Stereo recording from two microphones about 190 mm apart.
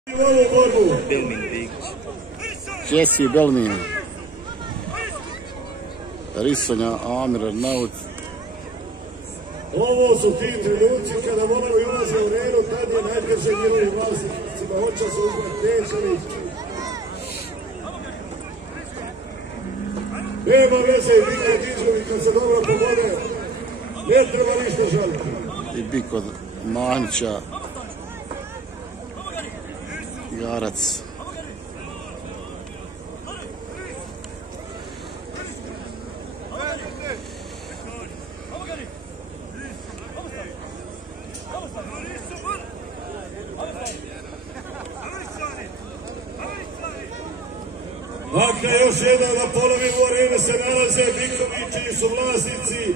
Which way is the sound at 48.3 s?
60° right (ahead or behind).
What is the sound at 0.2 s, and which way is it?
Speech, 65° right (ahead or behind).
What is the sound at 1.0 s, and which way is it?
Music, 50° left (ahead or behind).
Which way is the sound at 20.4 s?
60° right (ahead or behind).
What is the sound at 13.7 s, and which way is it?
Speech, 65° right (ahead or behind).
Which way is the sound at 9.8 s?
65° right (ahead or behind).